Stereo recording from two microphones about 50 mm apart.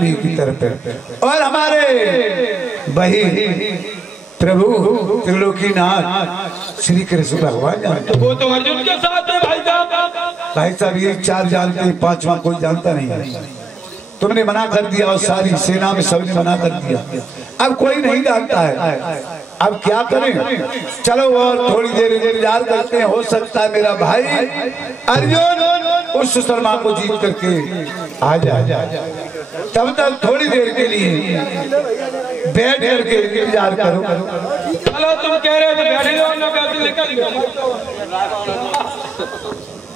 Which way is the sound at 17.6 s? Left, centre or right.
Left.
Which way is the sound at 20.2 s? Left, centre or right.
Left.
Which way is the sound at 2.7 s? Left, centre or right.
Centre.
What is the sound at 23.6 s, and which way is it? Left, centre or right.
A man's voice, left.